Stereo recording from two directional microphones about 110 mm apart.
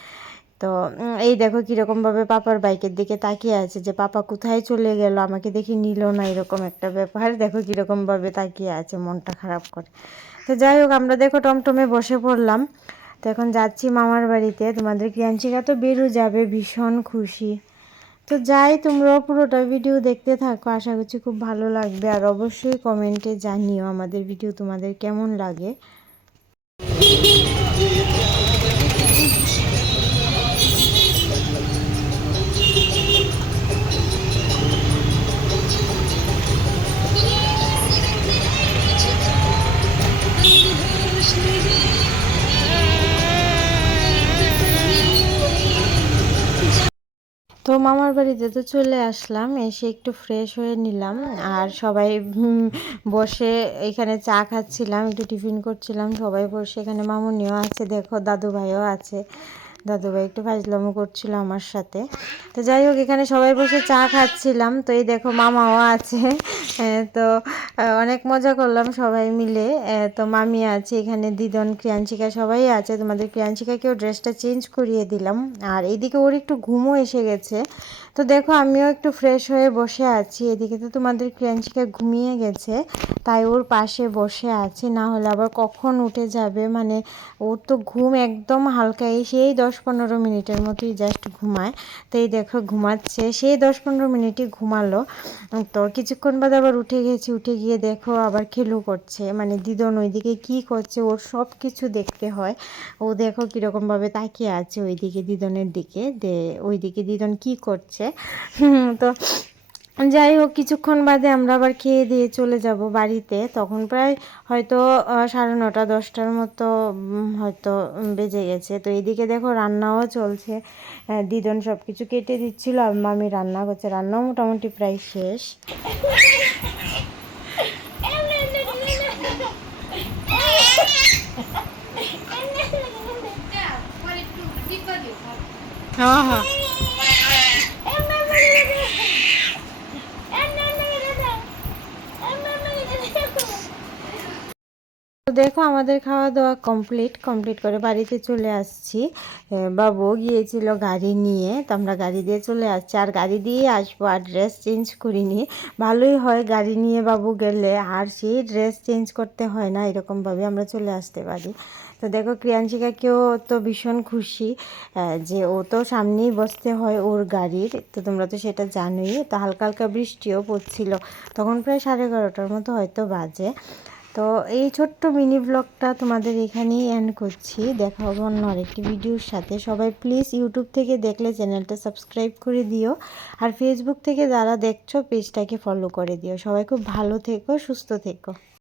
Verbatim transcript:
তো এই দেখো কীরকমভাবে পাপার বাইকের দিকে তাকিয়ে আছে যে পাপা কোথায় চলে গেল, আমাকে দেখে নিল না, এরকম একটা ব্যাপার। দেখো কীরকমভাবে তাকিয়ে আছে, মনটা খারাপ করে। তো যাই হোক, আমরা দেখো টমটমে বসে পড়লাম। তো এখন যাচ্ছি মামার বাড়িতে। তোমাদের ক্রিয়াঞ্চিকা তো বেরু যাবে, ভীষণ খুশি। তো যাই, তোমরাও পুরোটা ভিডিও দেখতে থাকো, আশা করছি খুব ভালো লাগবে। আর অবশ্যই কমেন্টে জানিও আমাদের ভিডিও তোমাদের কেমন লাগে। তো মামার বাড়িতে তো চলে আসলাম, এসে একটু ফ্রেশ হয়ে নিলাম। আর সবাই বসে এখানে চা খাচ্ছিলাম, একটু টিফিন করছিলাম, সবাই বসে। এখানে মামুনিও আছে, দেখো দাদু ভাইও আছে। দাদু ভাই একটু ফাজলামো করছিল আমার সাথে। তো যাই হোক, এখানে সবাই বসে চা খাচ্ছিলাম। তো এই দেখো মামাও আছে। তো অনেক মজা করলাম সবাই মিলে। তো মামি আছে এখানে, দিদন, ক্রিয়াঞ্চিকা সবাই আছে। তোমাদের ক্রিয়াঞ্চিকাকেও ড্রেসটা চেঞ্জ করিয়ে দিলাম। আর এইদিকে ওর একটু ঘুমও এসে গেছে। তো দেখো আমিও একটু ফ্রেশ হয়ে বসে আছি। এদিকে তো তোমাদের ক্রিয়াঞ্চিকা ঘুমিয়ে গেছে, তাই ওর পাশে বসে আছি, না হলে আবার কখন উঠে যাবে। মানে ওর তো ঘুম একদম হালকা, সেই দশ পনেরো মিনিটের মতোই জাস্ট ঘুমায়। তো এই দেখো ঘুমাচ্ছে, সেই দশ পনেরো মিনিটই ঘুমালো। তো কিছুক্ষণ বাদে আবার উঠে গেছি, উঠে গিয়ে দেখো আবার খেলু করছে। মানে দিদন ওইদিকে কি করছে ওর সব কিছু দেখতে হয়। ও দেখো কীরকমভাবে তাকিয়ে আছে ওইদিকে দিদনের দিকে, দে ওইদিকে দিদন কি করছে। তো যাই হোক, কিছুক্ষণ বাদে আমরা আবার খেয়ে দিয়ে চলে যাব বাড়িতে। তখন প্রায় হয়তো সাড়ে নটা দশটার মতো হয়তো বেজে গেছে। তো এইদিকে দেখো রান্নাও চলছে, দিদন সব কিছু কেটে দিচ্ছিল, আর মামি রান্না করছে। রান্নাও মোটামুটি প্রায় শেষ। হ্যাঁ হ্যাঁ দেখো আমাদের খাওয়া দাওয়া কমপ্লিট কমপ্লিট করে বাড়িতে চলে আসছি। বাবু গিয়েছিল গাড়ি নিয়ে, তো আমরা গাড়ি দিয়ে চলে আসছি। আর গাড়ি দিয়ে আসবো, আর ড্রেস চেঞ্জ করিনি। ভালোই হয় গাড়ি নিয়ে বাবু গেলে, আর সেই ড্রেস চেঞ্জ করতে হয় না, এরকমভাবে আমরা চলে আসতে পারি। তো দেখো ক্রিয়াঞ্চিকাকেও তো ভীষণ খুশি যে ও তো সামনেই বসতে হয় ওর গাড়ির। তো তোমরা তো সেটা জানোই। তো হালকা হালকা বৃষ্টিও পড়ছিল, তখন প্রায় সাড়ে এগারোটার মতো হয়তো বাজে। তো এই ছোট্ট মিনি ব্লগটা তোমাদের এখানেই এন্ড করছি। দেখা হবে অন্য আরেকটি ভিডিওর সাথে। সবাই প্লিজ ইউটিউব থেকে দেখলে চ্যানেলটা সাবস্ক্রাইব করে দিও, আর ফেসবুক থেকে যারা দেখছো পেজটাকে ফলো করে দিও। সবাই খুব ভালো থেকো, সুস্থ থেকো।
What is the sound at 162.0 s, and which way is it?
A woman's voice, 20° left (ahead or behind).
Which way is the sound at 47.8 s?
35° right (ahead or behind).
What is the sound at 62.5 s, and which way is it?
Speech, centre (ahead or behind).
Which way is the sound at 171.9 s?
10° left (ahead or behind).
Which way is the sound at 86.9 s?
30° right (ahead or behind).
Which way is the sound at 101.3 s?
10° right (ahead or behind).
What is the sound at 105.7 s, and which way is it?
Speech, centre (ahead or behind).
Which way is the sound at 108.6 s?
35° left (ahead or behind).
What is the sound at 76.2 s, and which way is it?
A woman's voice, 35° right (ahead or behind).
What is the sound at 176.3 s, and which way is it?
Speech, 30° right (ahead or behind).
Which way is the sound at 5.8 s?
15° left (ahead or behind).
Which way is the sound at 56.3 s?
15° left (ahead or behind).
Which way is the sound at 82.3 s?
35° right (ahead or behind).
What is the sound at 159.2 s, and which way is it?
A woman's voice, 15° left (ahead or behind).